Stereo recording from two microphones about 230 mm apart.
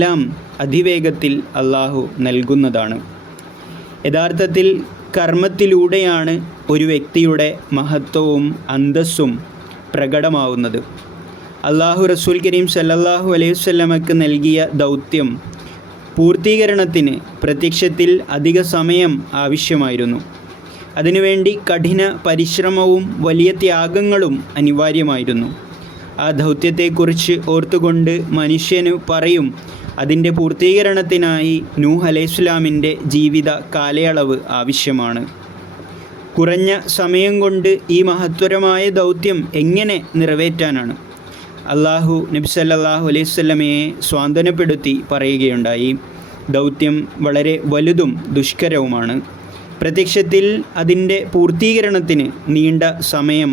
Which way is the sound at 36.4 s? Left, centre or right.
Right.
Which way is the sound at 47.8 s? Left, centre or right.
Right.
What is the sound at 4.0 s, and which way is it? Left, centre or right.
Speech, right.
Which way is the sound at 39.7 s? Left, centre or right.
Right.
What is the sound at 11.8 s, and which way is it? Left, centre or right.
Speech, right.